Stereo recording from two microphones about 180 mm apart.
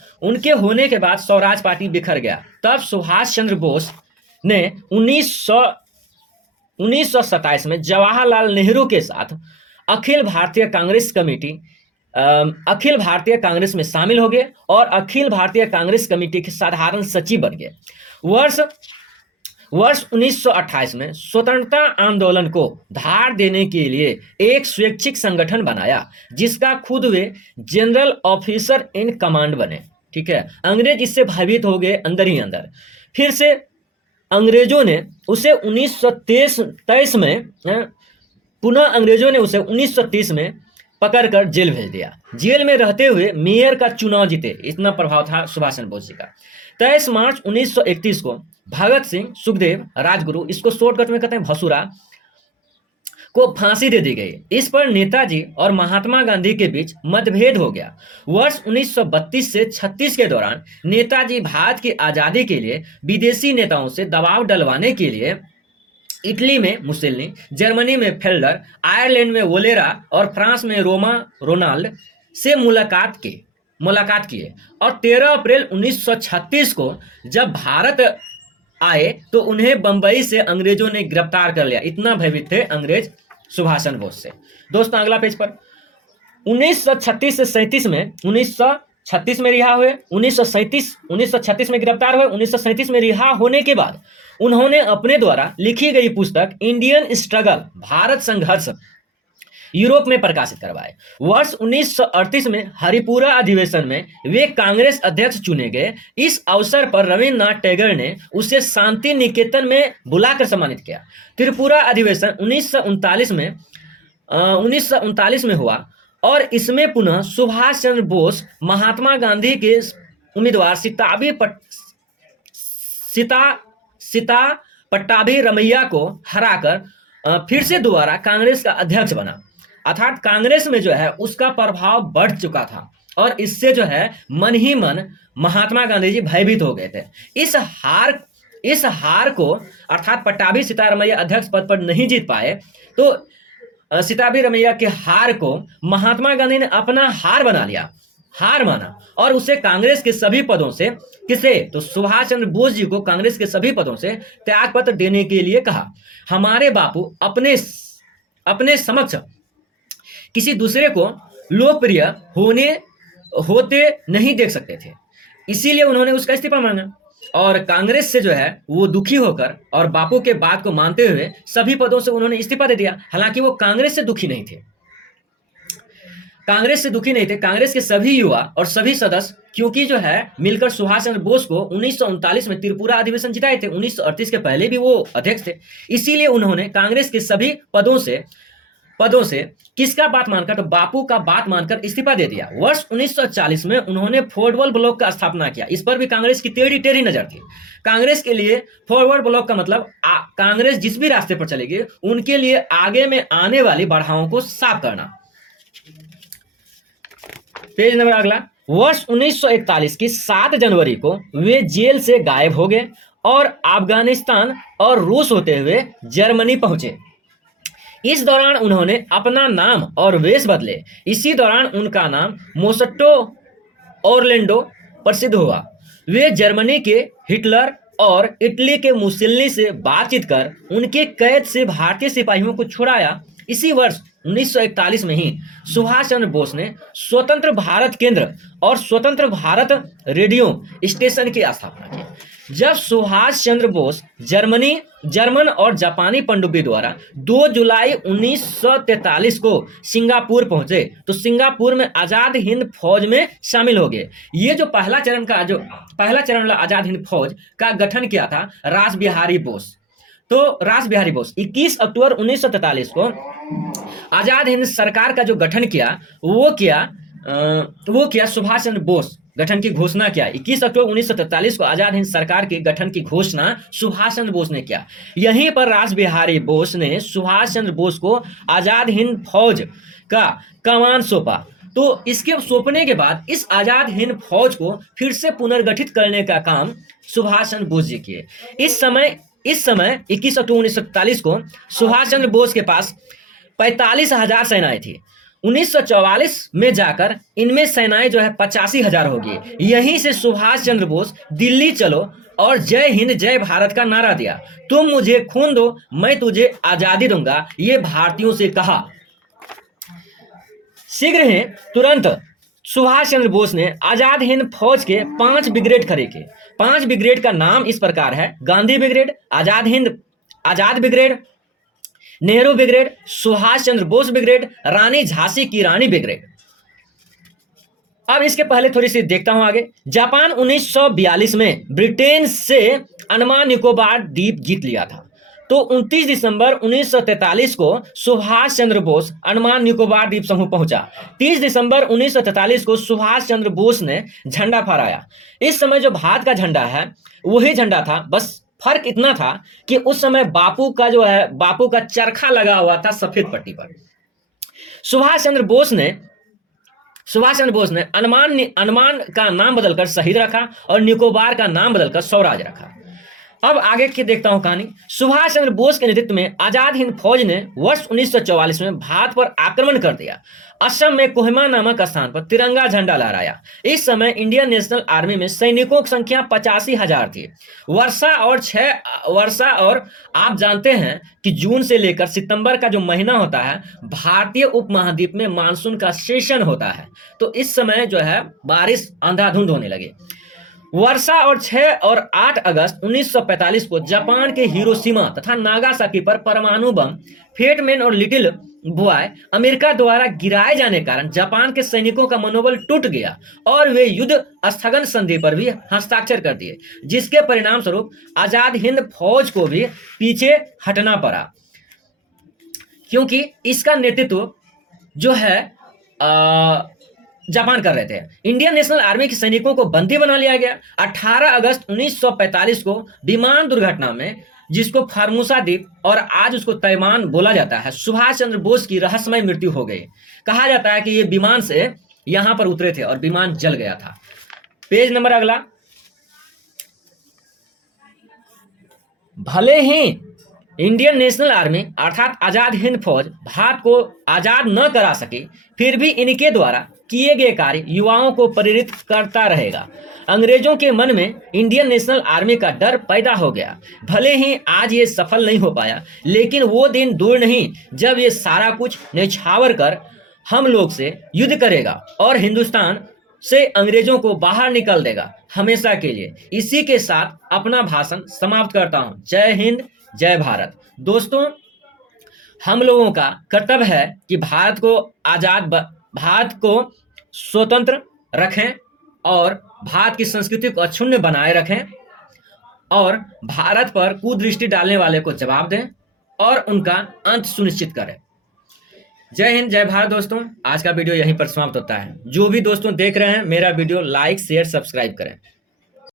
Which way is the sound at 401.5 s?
50° right (ahead or behind).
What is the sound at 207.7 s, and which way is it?
Speech, 50° right (ahead or behind).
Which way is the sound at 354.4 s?
35° right (ahead or behind).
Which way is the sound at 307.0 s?
50° right (ahead or behind).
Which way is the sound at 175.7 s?
50° right (ahead or behind).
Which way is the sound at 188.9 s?
55° right (ahead or behind).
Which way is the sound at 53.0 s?
50° right (ahead or behind).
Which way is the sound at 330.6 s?
40° right (ahead or behind).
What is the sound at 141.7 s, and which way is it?
Speech, 50° right (ahead or behind).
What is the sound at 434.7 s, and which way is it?
Speech, 50° right (ahead or behind).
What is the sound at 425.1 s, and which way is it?
Speech, 45° right (ahead or behind).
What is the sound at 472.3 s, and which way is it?
Speech, 50° right (ahead or behind).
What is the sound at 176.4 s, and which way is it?
Speech, 50° right (ahead or behind).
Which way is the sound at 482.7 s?
50° right (ahead or behind).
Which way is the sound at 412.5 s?
50° right (ahead or behind).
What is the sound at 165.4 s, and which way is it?
Speech, 55° right (ahead or behind).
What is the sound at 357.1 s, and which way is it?
A woman's voice, 45° right (ahead or behind).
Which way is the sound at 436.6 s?
45° right (ahead or behind).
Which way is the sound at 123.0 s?
50° right (ahead or behind).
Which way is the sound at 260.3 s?
50° right (ahead or behind).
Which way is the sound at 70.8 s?
45° right (ahead or behind).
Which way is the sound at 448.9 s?
40° right (ahead or behind).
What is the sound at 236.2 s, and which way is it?
Speech, 50° right (ahead or behind).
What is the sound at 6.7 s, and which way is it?
Speech, 40° right (ahead or behind).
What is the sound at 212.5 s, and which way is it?
Speech, 40° right (ahead or behind).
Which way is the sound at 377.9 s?
50° right (ahead or behind).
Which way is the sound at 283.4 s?
50° right (ahead or behind).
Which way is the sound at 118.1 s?
50° right (ahead or behind).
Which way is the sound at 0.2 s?
45° right (ahead or behind).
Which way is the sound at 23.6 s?
45° right (ahead or behind).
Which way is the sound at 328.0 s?
45° right (ahead or behind).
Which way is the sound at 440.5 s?
45° right (ahead or behind).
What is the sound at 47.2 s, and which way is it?
Speech, 40° right (ahead or behind).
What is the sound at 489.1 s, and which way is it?
Speech, 55° right (ahead or behind).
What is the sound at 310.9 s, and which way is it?
Speech, 40° right (ahead or behind).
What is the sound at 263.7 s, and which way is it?
Speech, 55° right (ahead or behind).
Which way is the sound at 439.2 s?
25° right (ahead or behind).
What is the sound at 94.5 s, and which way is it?
Speech, 40° right (ahead or behind).